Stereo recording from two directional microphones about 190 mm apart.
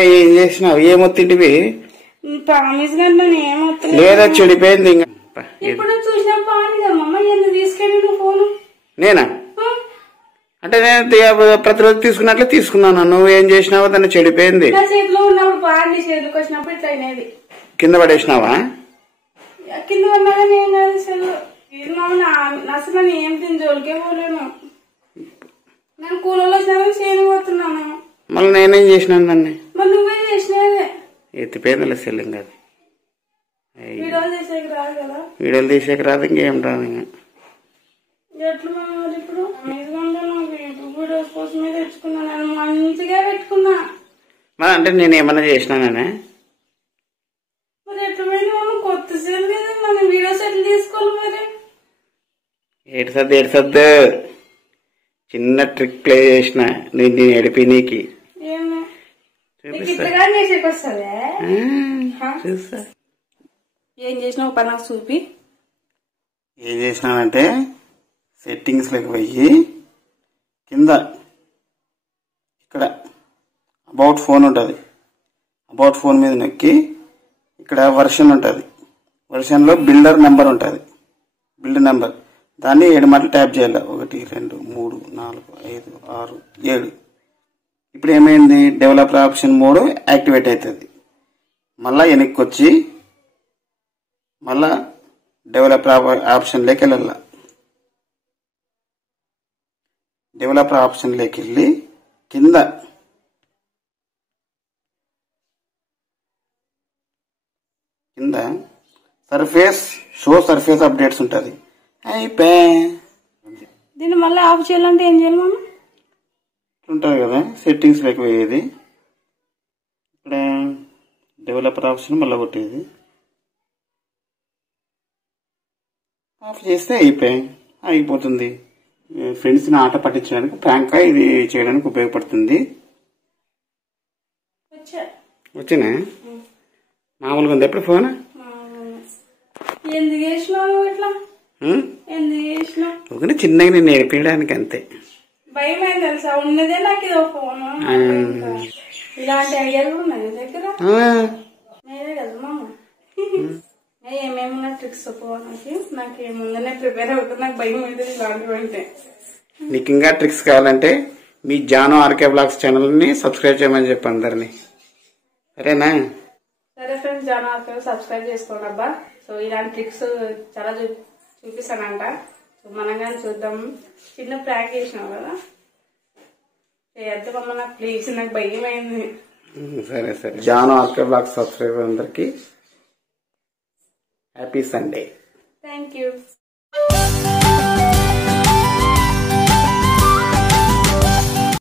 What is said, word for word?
ఏం చేసినావు? ఏమొత్తింటివి? ప్రామిస్ గా ఏమొత్తి లేదా చెడిపోయింది. ఇంకా నేనా అంటే నేను ప్రతిరోజు తీసుకున్నట్లే తీసుకున్నాను. నువ్వు ఏం చేసినావో దాన్ని చెడిపోయింది. కింద పడేసినావా? కింద అసలు ఏం తిని జోలికే పోలేను. నేను కూలలో చేను పోతున్నాను. మళ్ళీ నేనేం చేసినాను దాన్ని? మళ్ళీ నువ్వే చేసినదే. ఎత్తిపోయిందిలే సెల్లింగ్. అది వీడియోలు తీసేకి రాదు కదా? వీడియోలు తీసేకి రాదు, ఇంకేం రాదు. ఇంకా ఎట్లా ఇప్పుడు వీడియోస్ కోసమే తెచ్చుకున్నాను. మంచిగా పెట్టుకున్నా. మరి అంటే నేను ఏమన్నా చేసినానే? మరి ఎట్లా పోయింది? మనం కొత్త సెల్ కదా, మనం వీడియోస్ ఎట్లా తీసుకోవాలి? మరి ఏడు సర్దు ఏడు సర్దు చిన్న ట్రిక్ ప్లే చేసిన నేను నేను ఎడిపి నీకి ఏం చేసినావు పని నాకు చూపి. ఏం చేసినానంటే సెట్టింగ్స్ లోకి పోయి కింద ఇక్కడ అబౌట్ ఫోన్ ఉంటుంది. అబౌట్ ఫోన్ మీద నొక్కి ఇక్కడ వర్షన్ ఉంటుంది. వర్షన్లో బిల్డర్ నెంబర్ ఉంటుంది. బిల్డర్ నెంబర్ దాన్ని ఏడు మాటలు ట్యాప్ చేయాలి. ఒకటి రెండు మూడు నాలుగు ఐదు ఆరు ఏడు. ఇప్పుడు ఏమైంది? డెవలపర్ ఆప్షన్ మోడ్ యాక్టివేట్ అవుతుంది. మళ్ళా వెనక్కి వచ్చి మళ్ళా డెవలపర్ ఆప్షన్లోకి వెళ్ళాల. డెవలపర్ ఆప్షన్లోకి వెళ్ళి కింద కింద సర్ఫేస్ షో సర్ఫేస్ అప్డేట్స్ ఉంటుంది. అయిపోయి దీన్ని మళ్ళీ ఆఫ్ చేయాలంటే ఏం చేయాలి? మనం ఉంటుంది కదా సెట్టింగ్స్ లోకి పోయేది. ఇక్కడ డెవలపర్ ఆప్షన్ మళ్ళీ కొట్టేది. ఆఫ్ చేస్తే అయిపోయి అయిపోతుంది. ఫ్రెండ్స్ని ఆట పట్టించడానికి ప్రాంక్ ఇది చేయడానికి ఉపయోగపడుతుంది. వచ్చినా మామూలుగా ఉంది. ఎప్పుడు ఫోన్ ఎందుకు చేసినావు ఇట్లా? ఒకటి చిన్నగా నేను నేర్పించడానికి అంతే. భయం అయింది తెలుసా? ఉన్నదే నాకు ఇదో ఫోన్. ఇలాంటి ఐడియాలు ఉన్నాయి దగ్గర. నేనే కదా మామ ఏమేమన్నా ట్రిక్స్ చెప్పడానికి. నాకు ఏముందనే ప్రిపేర్ అవుతుంది. నాకు భయం అవుతుంది ఇలాంటివి అంటే. నీకు ఇంకా ట్రిక్స్ కావాలంటే మీ జాను ఆర్కే బ్లాగ్స్ ఛానల్ ని సబ్స్క్రైబ్ చేయమని చెప్పి అందరినీ. సరేనా? సరే ఫ్రెండ్స్, జాను ఆర్కే సబ్స్క్రైబ్ చేసుకోండి అబ్బా. సో ఇలాంటి ట్రిక్స్ చాలా చూపిస్తానంట. సో మనం కానీ చూద్దాం. చిన్న ప్రాక్ చేసినావు కదా, చేద్దామమ్మా. నాకు ప్లీజ్, నాకు భయం అయింది. సరే సరే. జాను ఆర్కే బ్లాగ్స్ సబ్స్క్రైబర్ అందరికి హ్యాపీ సండే. Thank you.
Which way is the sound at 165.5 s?
5° right (ahead or behind).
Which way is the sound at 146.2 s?
15° right (ahead or behind).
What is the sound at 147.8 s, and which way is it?
Speech, 10° right (ahead or behind).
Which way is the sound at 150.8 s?
Centre (ahead or behind).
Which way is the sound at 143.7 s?
10° right (ahead or behind).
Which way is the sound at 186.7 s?
Centre (ahead or behind).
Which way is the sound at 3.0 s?
40° right (ahead or behind).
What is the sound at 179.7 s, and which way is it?
Speech, centre (ahead or behind).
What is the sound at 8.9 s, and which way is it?
A man's voice, centre (ahead or behind).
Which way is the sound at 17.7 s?
Centre (ahead or behind).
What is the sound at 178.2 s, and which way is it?
Speech, centre (ahead or behind).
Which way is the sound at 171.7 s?
Centre (ahead or behind).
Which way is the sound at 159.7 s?
5° right (ahead or behind).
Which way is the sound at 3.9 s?
5° left (ahead or behind).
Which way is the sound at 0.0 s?
Centre (ahead or behind).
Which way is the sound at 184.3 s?
10° right (ahead or behind).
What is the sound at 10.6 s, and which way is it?
Speech, centre (ahead or behind).